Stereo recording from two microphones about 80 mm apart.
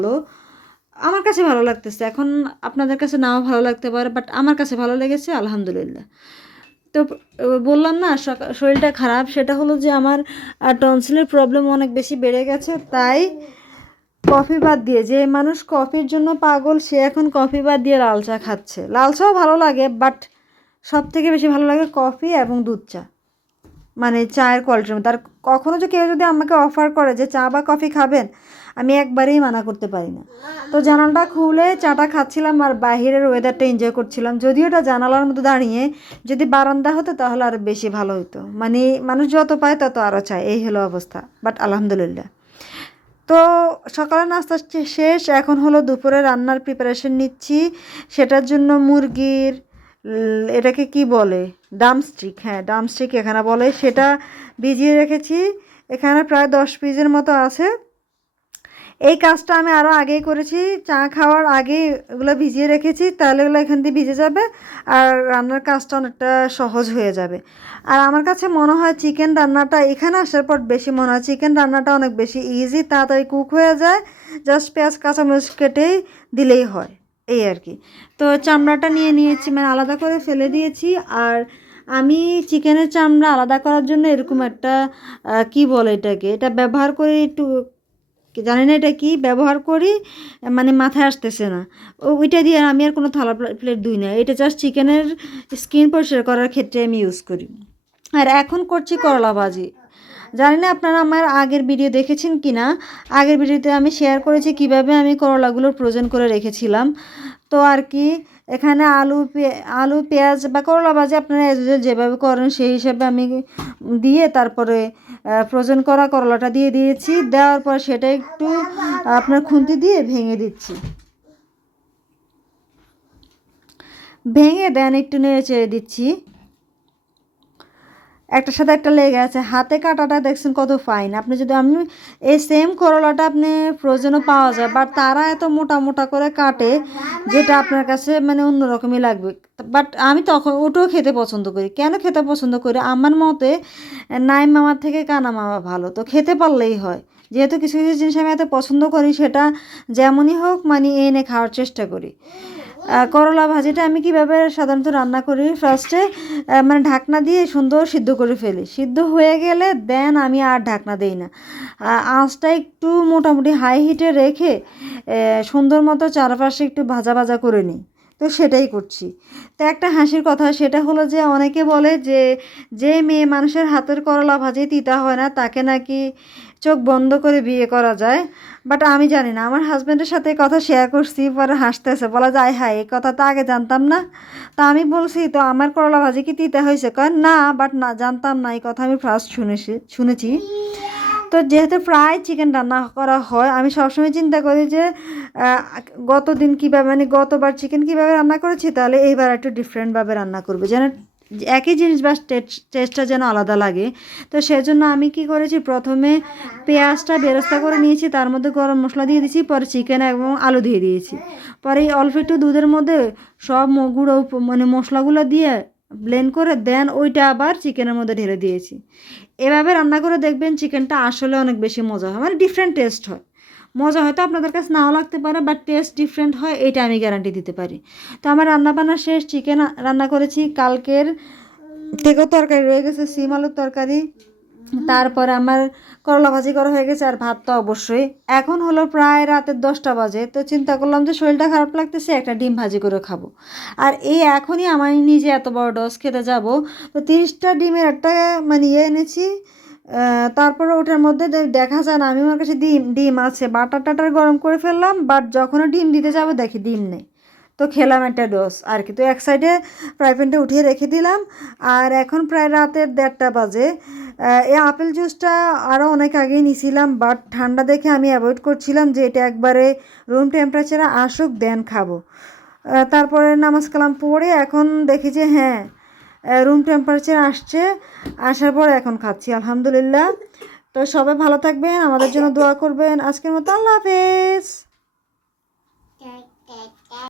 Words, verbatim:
আমার কাছে ভালো লাগতেছে। এখন আপনাদের কাছে নাও ভালো লাগতে পারে, বাট আমার কাছে ভালো লেগেছে, আলহামদুলিল্লাহ। তো বললাম না শরীরটা খারাপ, সেটা হলো যে আমার টনসিলের প্রবলেম অনেক বেশি বেড়ে গেছে, তাই কফি বাদ দিয়ে, যে মানুষ কফির জন্য পাগল সে এখন কফি বাদ দিয়ে লাল চা খাচ্ছে। লাল চাও ভালো লাগে, বাট সব থেকে বেশি ভালো লাগে কফি এবং দুধ চা, মানে চায়ের কোয়ালিটির মধ্যে। আর কখনও যে কেউ যদি আমাকে অফার করে যে চা বা কফি খাবেন, আমি একবারেই মানা করতে পারি না। তো জানালাটা খুলে চাটা খাচ্ছিলাম আর বাহিরের ওয়েদারটা এনজয় করছিলাম। যদিও এটা জানালার মতো দাঁড়িয়ে, যদি বারান্দা হতো তাহলে আরও বেশি ভালো হতো। মানে মানুষ যত পায় তত আরও চায়, এই হলো অবস্থা। বাট আলহামদুলিল্লাহ। তো সকালে নাস্তা শেষ, এখন হলো দুপুরে রান্নার প্রিপারেশন নিচ্ছি। সেটার জন্য মুরগির, এটাকে কি বলে, ড্রামস্টিক, হ্যাঁ ড্রামস্টিক এখানে বলে, সেটা ভিজিয়ে রেখেছি। এখানে প্রায় দশ পিসের মতো আছে। এই কাজটা আমি আরও আগেই করেছি, চা খাওয়ার আগে এগুলো ভিজিয়ে রেখেছি, তাহলে এগুলো এখান দিয়ে ভিজে যাবে আর রান্নার কাজটা অনেকটা সহজ হয়ে যাবে। আর আমার কাছে মনে হয় চিকেন রান্নাটা এখানে আসার পর বেশি মনে হয় চিকেন রান্নাটা অনেক বেশি ইজি, তাড়াতাড়ি কুক হয়ে যায়, জাস্ট পেঁয়াজ কাঁচামরিচ কেটেই দিলেই হয়, এই আর কি। তো চামড়াটা নিয়ে নিয়েছি, মানে আলাদা করে ফেলে দিয়েছি। আর আমি চিকেনের চামড়া আলাদা করার জন্য এরকম একটা কি বলে এটাকে, এটা ব্যবহার করে একটু জানি না এটা কি ব্যবহার করি, মানে মাথায় আসতেছে না, ওইটা দিয়ে আমি আর কোনো থালা প্লেট ধুই না। এটা জাস্ট চিকেনের স্কিন পরিষ্কার করার ক্ষেত্রে আমি ইউজ করি। আর এখন করছি করলা ভাজি। জানি না আপনারা আমার আগের ভিডিও দেখেছেন কি না। আগের ভিডিওতে আমি শেয়ার করেছি কিভাবে আমি করলাগুলো ফ্রোজেন করে রেখেছিলাম। তো আর কি এখানে আলু আলু পেঁয়াজ বা করলা ভাজি আপনারা যেভাবে করেন সেই হিসাবে আমি দিয়ে তারপরে ফ্রোজেন করা করলাটা দিয়ে দিয়েছি। দেওয়ার পর সেটা একটু আপনার খুন্তি দিয়ে ভেঙে দিচ্ছি, ভেঙে দেন একটু নেড়ে চেড়ে দিচ্ছি। একটার সাথে একটা লেগে আছে, হাতে কাটাটা দেখছেন কত ফাইন। আপনি যদি আমি এই সেম করলাটা আপনি ফ্রোজেনও পাওয়া যায়, বাট তারা এত মোটা মোটা করে কাটে যেটা আপনার কাছে মানে অন্যরকমই লাগবে। বাট আমি তখন ওটাও খেতে পছন্দ করি। কেন খেতে পছন্দ করি? আমার মতে নাই মামার থেকে কানা মামা ভালো, তো খেতে পারলেই হয়। যেহেতু কিছু কিছু জিনিস আমি এত পছন্দ করি, সেটা যেমনই হোক মানে এনে খাওয়ার চেষ্টা করি। করলা ভাজিটা আমি কীভাবে সাধারণত রান্না করি, ফার্স্টে মানে ঢাকনা দিয়ে সুন্দর সিদ্ধ করে ফেলি। সিদ্ধ হয়ে গেলে দেন আমি আর ঢাকনা দিই না, আঁচটা একটু মোটামুটি হাই হিটে রেখে সুন্দর মতো চারপাশে একটু ভাজা ভাজা করে নিই। তো সেটাই করছি। তো একটা হাসির কথা, সেটা হলো যে অনেকে বলে যে যে মেয়ে মানুষের হাতের করলা ভাজি তিতা হয় না তাকে নাকি চোখ বন্ধ করে বিয়ে করা যায়। বাট আমি জানি না, আমার হাজব্যান্ডের সাথে কথা শেয়ার করছি, পরে হাসতেছে, বলা যায় হায় এই কথা তো আগে জানতাম না। তা আমি বলছি তো আমার করলা ভাজি কি তিতা হয়েছে? কয় না, বাট না জানতাম না, এই কথা আমি ফার্স্ট শুনেছি শুনেছি তো যেহেতু ফ্রাই চিকেন রান্না করা হয়, আমি সবসময় চিন্তা করি যে গত দিন কীভাবে মানে গতবার চিকেন কীভাবে রান্না করেছি, তাহলে এইবার একটু ডিফারেন্টভাবে রান্না করবে, যেন একই জিনিস বা টেস্টটা যেন আলাদা লাগে। তো সেজন্য আমি কি করেছি, প্রথমে পেঁয়াজটা বেরেস্তা করে নিয়েছি, তার মধ্যে গরম মশলা দিয়ে দিয়েছি, পরে চিকেন এবং আলু দিয়ে দিয়েছি, পরে অল্প একটু দুধের মধ্যে সব গুঁড়ো মানে মশলাগুলো দিয়ে ব্লেন্ড করে দেন ওইটা আবার চিকেনের মধ্যে ঢেলে দিয়েছি। এভাবে রান্না করে দেখবেন চিকেনটা আসলে অনেক বেশি মজা হয়, মানে ডিফারেন্ট টেস্ট হয়। মজা হয়তো আপনাদের কাছে নাও লাগতে পারে, বাট টেস্ট ডিফারেন্ট হয়, এটা আমি গ্যারান্টি দিতে পারি। তো আমার রান্নাবান্না শেষ, চিকেন রান্না করেছি, কালকের থেকেও তরকারি রয়ে গেছে, সিম আলুর তরকারি, তারপরে আমার করলা ভাজি করা হয়ে গেছে, আর ভাত তো অবশ্যই। এখন হলো প্রায় রাতের দশটা বাজে, তো চিন্তা করলাম যে শরীরটা খারাপ লাগতেছে, একটা ডিম ভাজি করে খাবো। আর এই এখনই আমি নিজে এত বড় ডোজ খেতে যাব, তো তিরিশটা ডিমের একটা মানে ইয়ে এনেছি। তারপরে ওটার মধ্যে দেখা যায় না, আমি আমার কাছে ডিম ডিম আছে, বাটার টাটার গরম করে ফেললাম, বাট যখনও ডিম দিতে যাবো দেখি ডিম নেই, তো খেলাম একটা ডোজ আর কি। তো এক সাইডে ফ্রাই প্যানটা উঠিয়ে রেখে দিলাম। আর এখন প্রায় রাতের দেড়টা বাজে। এই আপেল জুসটা আরও অনেক আগেই নিয়েছিলাম, বাট ঠান্ডা দেখে আমি অ্যাভয়েড করছিলাম যে এটা একবারে রুম টেম্পারেচারে আসুক দেন খাবো। তারপরে নামাজ কালাম পড়ে এখন দেখি যে হ্যাঁ রুম টেম্পারেচার আসছে, আসার পর এখন খাচ্ছি আলহামদুলিল্লাহ। তো সবাই ভালো থাকবেন, আমাদের জন্য দোয়া করবেন। আজকের মতো আল্লাহ হাফেজ।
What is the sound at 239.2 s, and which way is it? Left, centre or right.
Speech, centre.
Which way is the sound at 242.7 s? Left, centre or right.
Centre.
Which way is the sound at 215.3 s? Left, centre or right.
Right.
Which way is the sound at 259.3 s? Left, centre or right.
Centre.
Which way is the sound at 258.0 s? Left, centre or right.
Right.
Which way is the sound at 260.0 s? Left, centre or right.
Right.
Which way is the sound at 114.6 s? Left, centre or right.
Centre.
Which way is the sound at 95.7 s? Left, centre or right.
Centre.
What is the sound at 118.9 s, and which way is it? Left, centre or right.
Speech, right.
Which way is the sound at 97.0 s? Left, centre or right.
Right.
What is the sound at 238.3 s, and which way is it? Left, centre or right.
Speech, centre.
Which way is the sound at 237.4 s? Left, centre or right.
Centre.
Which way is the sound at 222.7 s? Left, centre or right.
Centre.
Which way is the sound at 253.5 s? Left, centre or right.
Centre.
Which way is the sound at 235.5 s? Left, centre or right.
Right.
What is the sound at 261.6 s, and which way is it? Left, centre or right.
Speech, right.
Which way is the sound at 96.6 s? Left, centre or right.
Right.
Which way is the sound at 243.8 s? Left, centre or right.
Right.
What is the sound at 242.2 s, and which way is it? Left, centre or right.
Speech, left.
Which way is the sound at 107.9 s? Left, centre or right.
Centre.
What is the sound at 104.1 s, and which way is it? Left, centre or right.
A woman's voice, centre.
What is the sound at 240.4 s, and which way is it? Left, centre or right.
Speech, centre.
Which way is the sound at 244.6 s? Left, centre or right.
Centre.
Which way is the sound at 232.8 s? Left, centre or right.
Right.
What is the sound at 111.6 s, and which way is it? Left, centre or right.
Speech, centre.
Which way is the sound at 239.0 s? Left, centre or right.
Centre.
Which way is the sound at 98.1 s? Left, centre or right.
Centre.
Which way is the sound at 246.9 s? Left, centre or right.
Right.